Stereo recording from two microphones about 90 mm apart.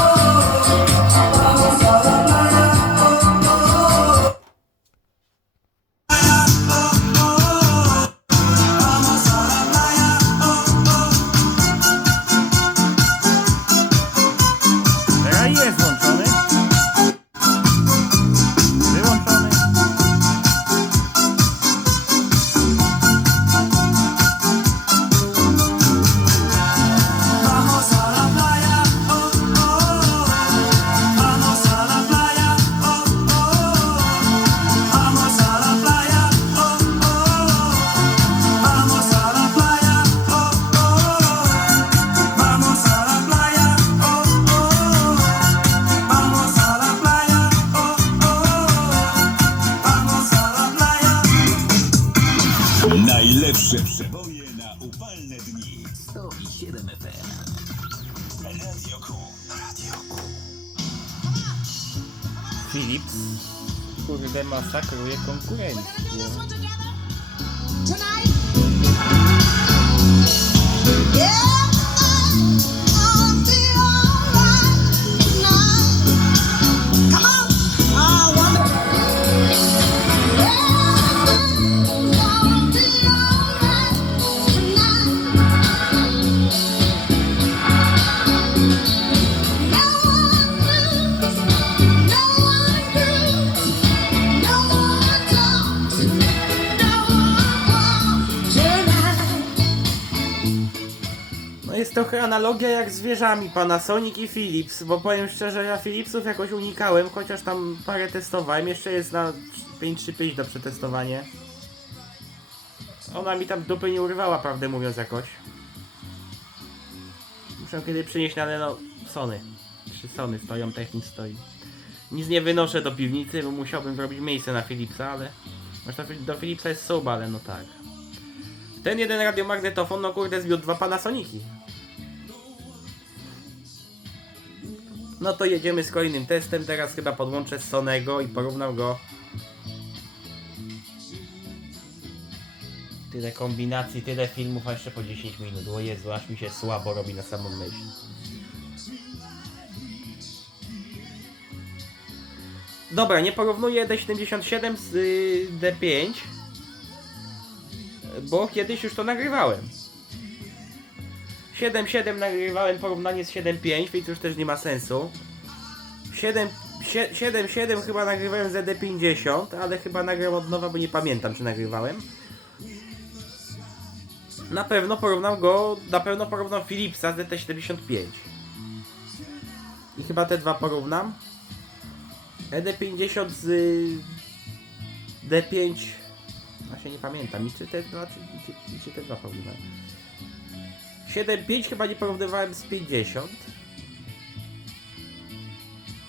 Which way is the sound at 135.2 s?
30° right (ahead or behind).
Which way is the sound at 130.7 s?
30° right (ahead or behind).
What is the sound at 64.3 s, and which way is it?
Music, 60° right (ahead or behind).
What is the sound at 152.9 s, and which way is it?
Speech, 25° right (ahead or behind).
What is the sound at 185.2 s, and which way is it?
Speech, 35° right (ahead or behind).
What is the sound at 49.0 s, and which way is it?
Music, 35° left (ahead or behind).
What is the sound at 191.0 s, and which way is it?
Speech, 35° right (ahead or behind).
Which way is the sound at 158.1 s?
Centre (ahead or behind).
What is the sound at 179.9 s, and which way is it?
Speech, 40° right (ahead or behind).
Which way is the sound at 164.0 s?
20° right (ahead or behind).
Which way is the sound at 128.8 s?
5° left (ahead or behind).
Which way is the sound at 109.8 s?
40° right (ahead or behind).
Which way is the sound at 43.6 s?
30° left (ahead or behind).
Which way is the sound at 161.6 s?
20° right (ahead or behind).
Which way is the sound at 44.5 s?
35° right (ahead or behind).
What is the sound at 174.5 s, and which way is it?
Speech, 25° right (ahead or behind).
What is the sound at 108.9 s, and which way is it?
Speech, 25° right (ahead or behind).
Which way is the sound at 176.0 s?
15° left (ahead or behind).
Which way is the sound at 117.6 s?
35° right (ahead or behind).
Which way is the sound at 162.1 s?
5° left (ahead or behind).